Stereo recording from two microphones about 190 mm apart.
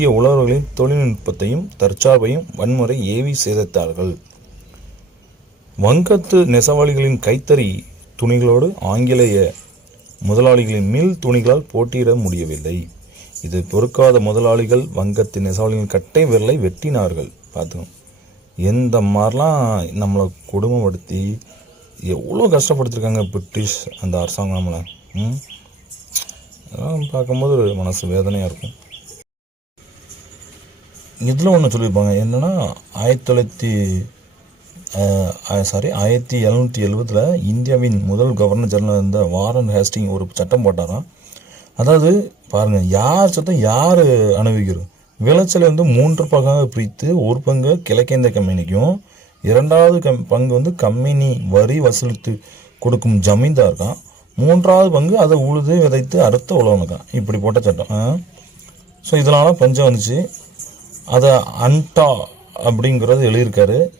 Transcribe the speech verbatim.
இந்திய உழவர்களின் தொழில்நுட்பத்தையும் தற்சார்பையும் வன்முறை ஏவி சேதத்தார்கள். வங்கத்து நெசவாளிகளின் கைத்தறி துணிகளோடு ஆங்கிலேய முதலாளிகளின் மில் துணிகளால் போட்டியிட முடியவில்லை. இது பொறுக்காத முதலாளிகள் வங்கத்து நெசவாளிகளின் கட்டை விரலை வெட்டினார்கள். பார்த்துக்கோங்க, எந்த மாதிரிலாம் நம்மளை கொடுமைப்படுத்தி எவ்வளோ கஷ்டப்படுத்திருக்காங்க பிரிட்டிஷ் அந்த அரசாங்கம் நம்மளை. ம் அதெல்லாம் பார்க்கும்போது ஒரு மனசு வேதனையாக இருக்கும். இதில் ஒன்று சொல்லியிருப்பாங்க என்னென்னா, ஆயிரத்தி தொள்ளாயிரத்தி சாரி ஆயிரத்தி எழுநூற்றி எழுபதில் இந்தியாவின் முதல் கவர்னர் ஜெனரல் இருந்த வாரன் ஹேஸ்டிங் ஒரு சட்டம் போட்டாராம். அதாவது பாருங்கள், யார் சட்டம் யார் அனுபவிக்கிறோம். விளைச்சலை வந்து மூன்று பங்காக பிரித்து ஒரு பங்கு கிழக்கிந்திய கம்பெனிக்கும் இரண்டாவது கம் பங்கு வந்து கம்பெனி வரி வசூலித்து கொடுக்கும் ஜமீன்தாருக்கான், மூன்றாவது பங்கு அதை உழுது விதைத்து அறுத்த உழவனுக்கான். இப்படி போட்ட சட்டம். ஸோ இதனால பஞ்சம் வந்துச்சு. அதை அன்டா அப்படிங்கிறது எழுதியிருக்காரு.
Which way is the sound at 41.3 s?
15° right (ahead or behind).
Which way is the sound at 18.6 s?
5° right (ahead or behind).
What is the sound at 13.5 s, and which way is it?
Speech, 10° right (ahead or behind).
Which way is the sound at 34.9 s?
15° right (ahead or behind).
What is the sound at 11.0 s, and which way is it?
Speech, 15° right (ahead or behind).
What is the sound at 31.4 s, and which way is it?
Speech, 15° right (ahead or behind).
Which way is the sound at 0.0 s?
10° right (ahead or behind).